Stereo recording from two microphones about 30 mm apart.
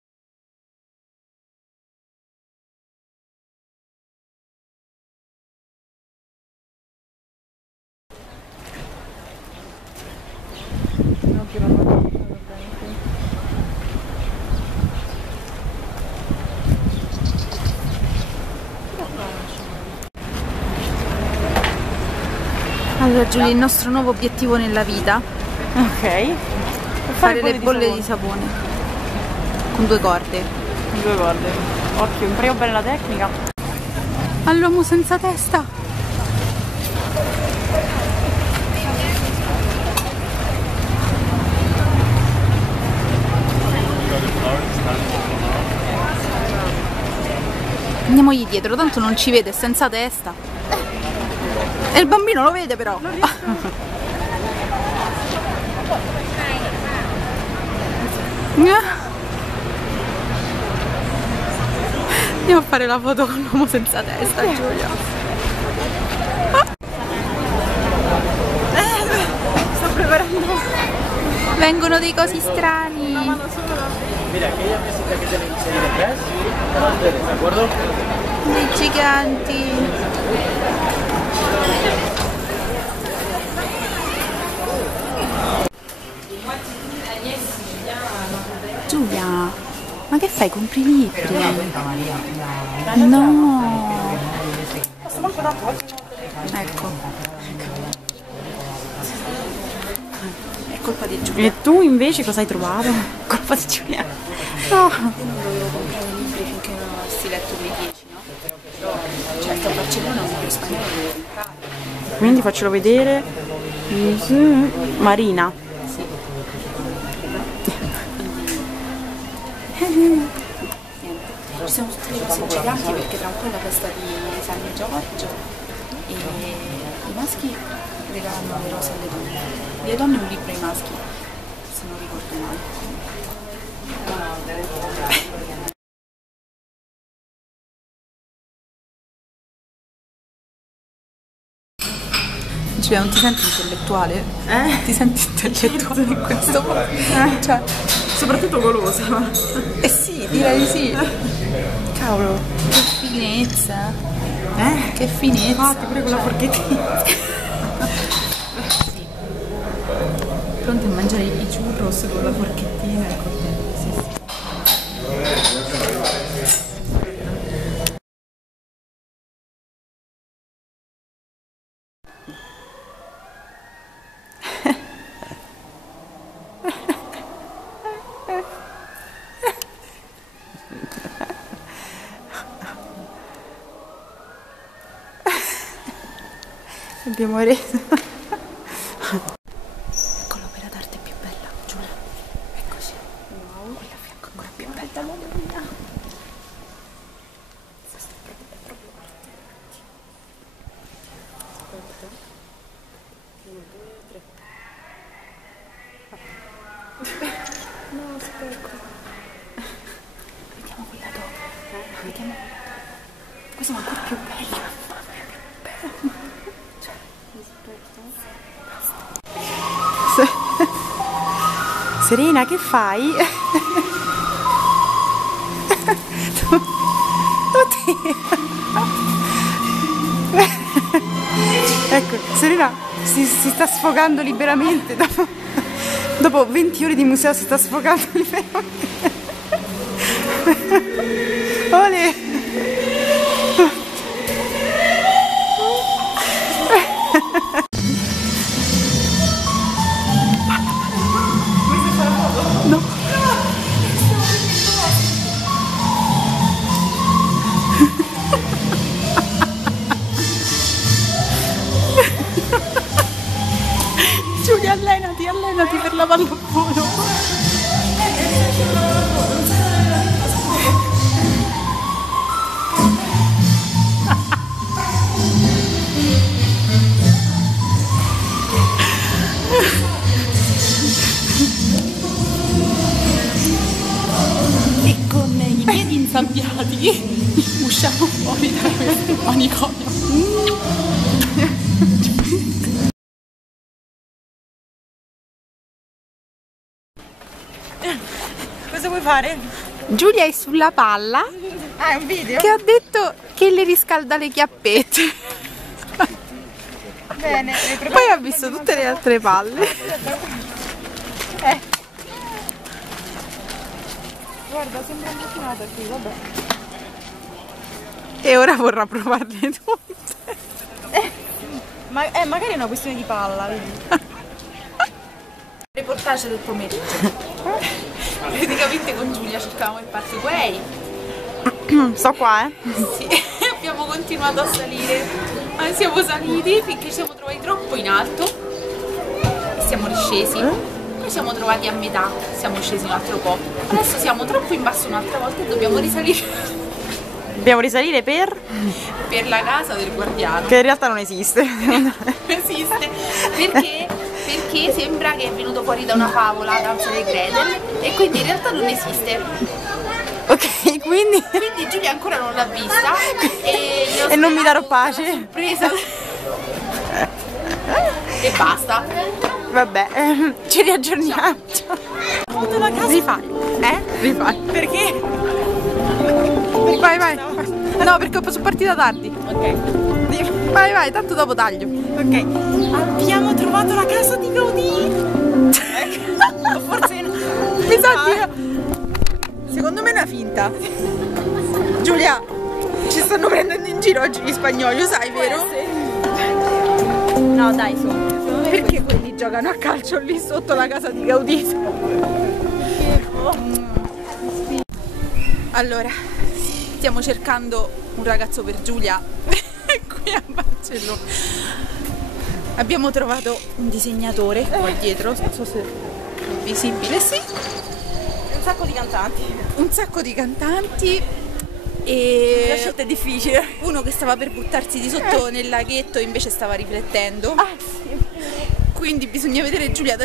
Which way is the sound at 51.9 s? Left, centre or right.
Centre.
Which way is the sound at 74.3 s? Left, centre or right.
Right.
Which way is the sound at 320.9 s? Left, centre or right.
Left.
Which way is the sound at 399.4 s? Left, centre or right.
Right.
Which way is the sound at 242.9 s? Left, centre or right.
Centre.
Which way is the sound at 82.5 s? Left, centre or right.
Centre.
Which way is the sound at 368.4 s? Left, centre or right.
Centre.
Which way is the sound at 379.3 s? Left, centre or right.
Centre.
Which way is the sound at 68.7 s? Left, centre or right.
Centre.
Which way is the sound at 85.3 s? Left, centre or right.
Centre.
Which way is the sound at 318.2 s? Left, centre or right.
Centre.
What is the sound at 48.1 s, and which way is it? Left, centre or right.
Speech, centre.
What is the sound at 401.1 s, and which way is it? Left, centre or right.
A woman's voice, centre.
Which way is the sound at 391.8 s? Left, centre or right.
Right.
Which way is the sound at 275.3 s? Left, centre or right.
Centre.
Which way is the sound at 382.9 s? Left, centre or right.
Centre.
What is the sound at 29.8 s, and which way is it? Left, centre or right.
Speech, centre.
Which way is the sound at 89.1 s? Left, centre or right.
Centre.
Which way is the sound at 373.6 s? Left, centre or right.
Centre.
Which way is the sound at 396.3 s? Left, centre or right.
Left.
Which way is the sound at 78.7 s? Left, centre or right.
Centre.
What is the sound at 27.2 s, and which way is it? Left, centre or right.
Speech, left.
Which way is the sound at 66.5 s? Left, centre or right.
Centre.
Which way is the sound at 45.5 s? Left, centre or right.
Centre.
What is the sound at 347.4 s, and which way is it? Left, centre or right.
A woman's voice, centre.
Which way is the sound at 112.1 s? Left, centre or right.
Centre.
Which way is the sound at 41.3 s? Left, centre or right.
Centre.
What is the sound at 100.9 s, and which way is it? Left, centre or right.
Speech, centre.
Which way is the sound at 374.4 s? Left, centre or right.
Centre.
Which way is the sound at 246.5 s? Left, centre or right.
Centre.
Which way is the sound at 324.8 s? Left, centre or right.
Centre.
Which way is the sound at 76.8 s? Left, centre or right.
Right.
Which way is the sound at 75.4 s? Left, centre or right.
Right.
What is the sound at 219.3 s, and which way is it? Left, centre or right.
Music, centre.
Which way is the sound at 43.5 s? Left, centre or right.
Centre.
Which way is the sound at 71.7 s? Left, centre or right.
Centre.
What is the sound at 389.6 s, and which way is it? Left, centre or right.
Music, right.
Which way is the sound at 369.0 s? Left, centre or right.
Right.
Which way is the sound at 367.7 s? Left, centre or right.
Centre.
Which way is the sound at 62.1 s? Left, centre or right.
Centre.